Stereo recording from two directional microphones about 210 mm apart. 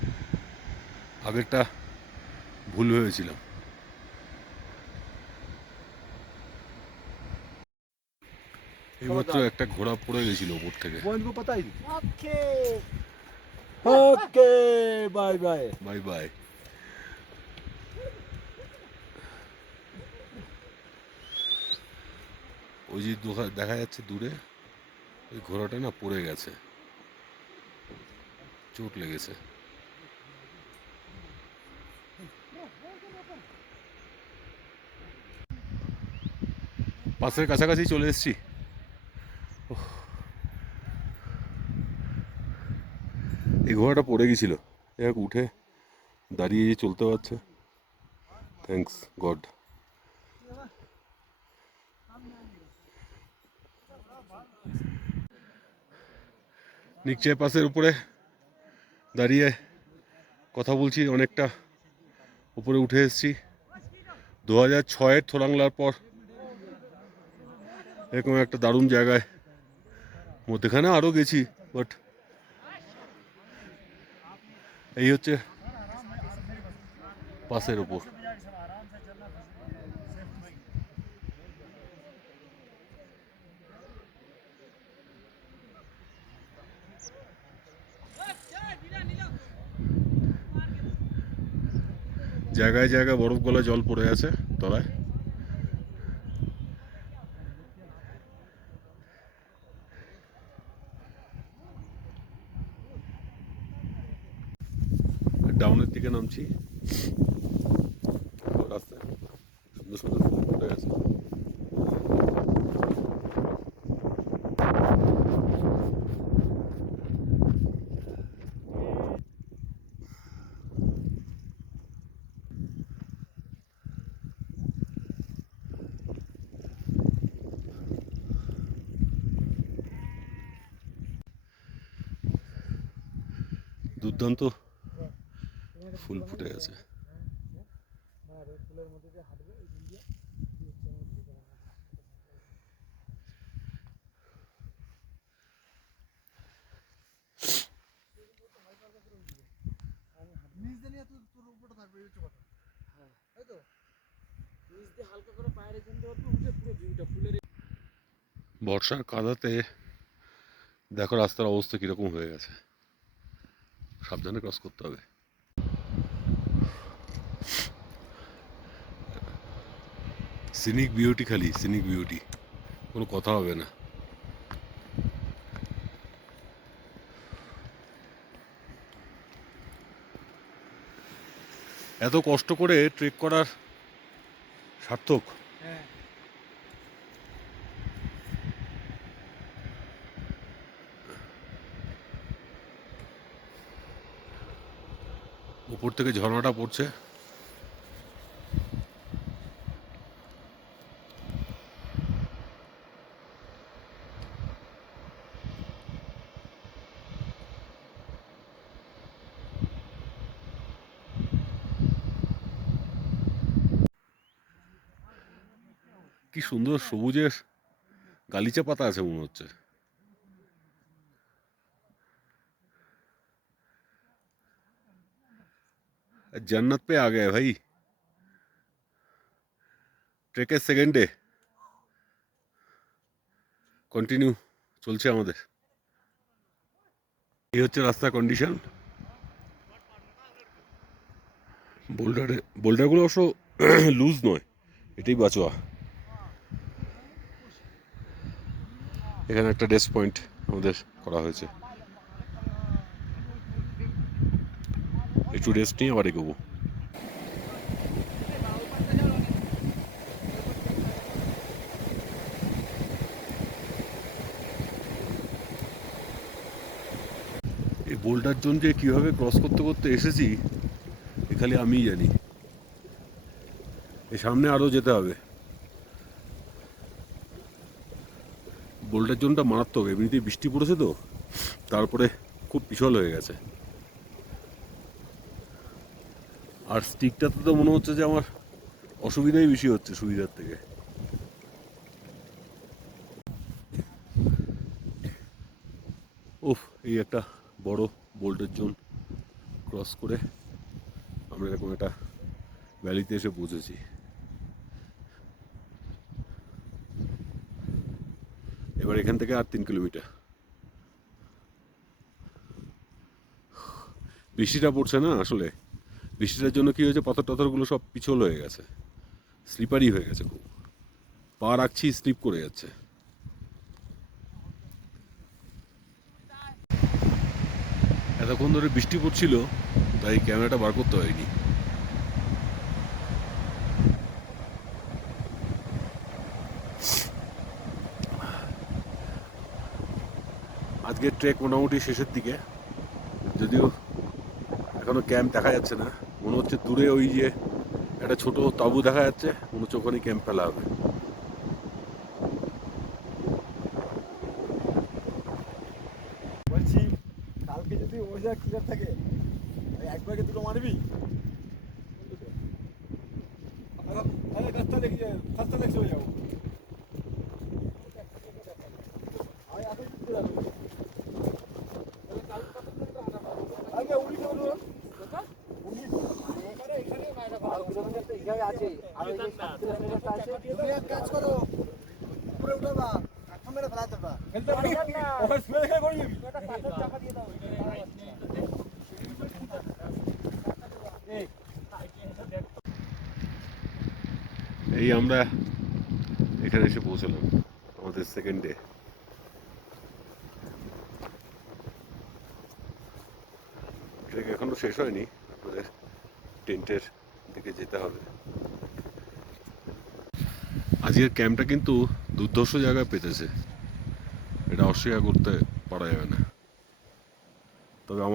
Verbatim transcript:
আগেরটা ভুল ভেবেছিলাম। এইমাত্র একটা ঘোড়া পড়ে গেছিল উপর থেকে। Okay bye bye bye bye. ওই যে দেখা যাচ্ছে দূরে ওই ঘোড়াটা না পড়ে গেছে, চোট লেগেছে। পাশের কাছাকাছি চলে এসেছি। এই ঘোড়াটা পড়ে গেছিল, এক উঠে দাঁড়িয়ে চলতে পারছে। Thanks god. নিচে পাশের উপরে দাঁড়িয়ে কথা বলছি, অনেকটা উপরে উঠে এসেছি। দু হাজার ছয়ের থোলাংলার পর এরকম একটা দারুণ জায়গায়, মধ্যেখানে আরও গেছি, বাট এই হচ্ছে পাশের উপর। জায়গায় জায়গায় বরফ গলা জল পড়ে আছে তলায়। ডাউনের দিকে নামছি, রাস্তায় সুন্দর সুন্দর ফুল ফুটে আছে। দুর্দান্ত ফুল ফুটে গেছে। বর্ষার কাদাতে দেখো রাস্তার অবস্থা কিরকম হয়ে গেছে, সাবধানে ক্রস করতে হবে। সিনিক বিউটি, খালি সিনিক বিউটি, কোনো কথা হবে না। এত কষ্ট করে ট্রেক করার সার্থক। উপর থেকে ঝর্ণাটা পড়ছে। কি সুন্দর সবুজের গালিচা পাতা আছে মনে হচ্ছে। जन्नत पे आ गए भाई। ট্রেকের সেকেন্ড ডে কন্টিনিউ চলছে আমাদের। এই হচ্ছে রাস্তার কন্ডিশন। বোল্ডারে বোল্ডারগুলো অবশ্য লুজ নয়, এটাই বাঁচোয়া। এখানে একটা ডেস্ক পয়েন্ট আমাদের করা হয়েছে, একটু রেস্ট নিয়ে আবার এগোবো। এই বোল্ডার জোন যে কীভাবে ক্রস করতে করতে এসেছি এ খালি আমিই জানি। এর সামনে আরও যেতে হবে। বোল্ডার জোনটা মারাত্মক, এমনিতেই বৃষ্টি পড়েছে তো, তারপরে খুব পিছল হয়ে গেছে। আর স্টিকটাতে তো মনে হচ্ছে যে আমার অসুবিধাই বেশি হচ্ছে সুবিধার থেকে। উফ, এই একটা বড় বোল্ডার জোন ক্রস করে আমরা এরকম একটা ভ্যালিতে এসে পৌঁছেছি। এবার এখান থেকে আর তিন কিলোমিটার। বৃষ্টিটা পড়ছে না, আসলে বৃষ্টিটার জন্য কি হয়েছে, পাথর টাথরগুলো সব পিছল হয়ে গেছে, স্লিপারি হয়ে গেছে, খুব পা রাখছি স্লিপ করে যাচ্ছে। এতক্ষণ ধরে বৃষ্টি পড়ছিল তাই ক্যামেরাটা বার করতে হয়নি। আজকের ট্রেক মোটামুটি শেষের দিকে, যদিও এখনো ক্যাম্প দেখা যাচ্ছে না। মনে হচ্ছে দূরে ওই যে একটা ছোট তাঁবু দেখা যাচ্ছে, মনে হচ্ছে ওখানে ক্যাম্প ফেলা হবে। বলছি কালকে যদি ওয়েদার ক্লিয়ার থাকে একবারে দুটো মারবি। রাস্তা দেখি রাস্তা দেখে চলে যাবো। কাজ করো উপরে উঠে বা এখন মেরে ফেলাতে পারবা। ওখানে শুয়ে রেখে করে যাবি, একটা কাঠের চাকা দিয়ে দাও। এই আমরা এখানে এসে পৌঁছলাম আমাদের সেকেন্ড ডে। ট্রেক এখনো শেষ হয়নি, আমাদের টেন্টের দিকে যেতে হবে। আজকের ক্যাম্পটা কিন্তু দুর্ধর্ষ জায়গায় পেতেছে, এটা অস্বীকার করতে পারা যাবে না। তবে আমার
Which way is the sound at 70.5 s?
5° left (ahead or behind).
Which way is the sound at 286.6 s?
5° left (ahead or behind).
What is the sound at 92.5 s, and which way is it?
Speech, 5° left (ahead or behind).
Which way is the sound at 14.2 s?
30° left (ahead or behind).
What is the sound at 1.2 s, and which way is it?
Speech, 5° left (ahead or behind).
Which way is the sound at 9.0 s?
Centre (ahead or behind).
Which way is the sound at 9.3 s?
5° left (ahead or behind).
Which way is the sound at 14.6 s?
Centre (ahead or behind).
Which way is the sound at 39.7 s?
5° left (ahead or behind).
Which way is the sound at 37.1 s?
5° left (ahead or behind).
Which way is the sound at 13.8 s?
10° left (ahead or behind).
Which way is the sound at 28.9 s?
Centre (ahead or behind).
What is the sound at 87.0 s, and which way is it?
Vehicle, 60° left (ahead or behind).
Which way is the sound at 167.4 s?
Centre (ahead or behind).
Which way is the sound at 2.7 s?
5° left (ahead or behind).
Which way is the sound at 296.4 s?
5° left (ahead or behind).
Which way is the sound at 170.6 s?
Centre (ahead or behind).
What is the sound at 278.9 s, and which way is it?
Speech, 5° left (ahead or behind).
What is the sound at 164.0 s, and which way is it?
Speech, 5° left (ahead or behind).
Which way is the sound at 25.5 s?
Centre (ahead or behind).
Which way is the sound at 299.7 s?
5° left (ahead or behind).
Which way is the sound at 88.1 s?
55° left (ahead or behind).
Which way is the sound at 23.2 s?
Centre (ahead or behind).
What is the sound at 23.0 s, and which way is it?
Speech, centre (ahead or behind).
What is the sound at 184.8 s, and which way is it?
Speech, 10° left (ahead or behind).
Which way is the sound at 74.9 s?
5° left (ahead or behind).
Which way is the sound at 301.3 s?
10° left (ahead or behind).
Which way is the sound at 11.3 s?
20° left (ahead or behind).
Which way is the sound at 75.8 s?
70° left (ahead or behind).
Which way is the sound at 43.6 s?
15° left (ahead or behind).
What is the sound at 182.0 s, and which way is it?
Speech, 5° left (ahead or behind).